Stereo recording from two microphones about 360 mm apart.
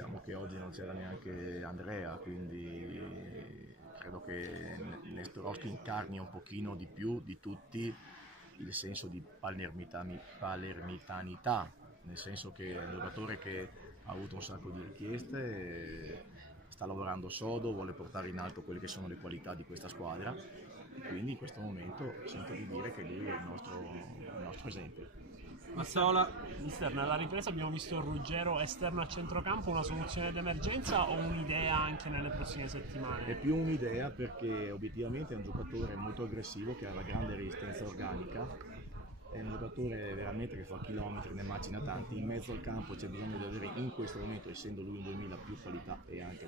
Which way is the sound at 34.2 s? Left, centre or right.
Right.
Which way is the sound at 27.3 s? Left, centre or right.
Centre.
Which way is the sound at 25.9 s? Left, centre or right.
Centre.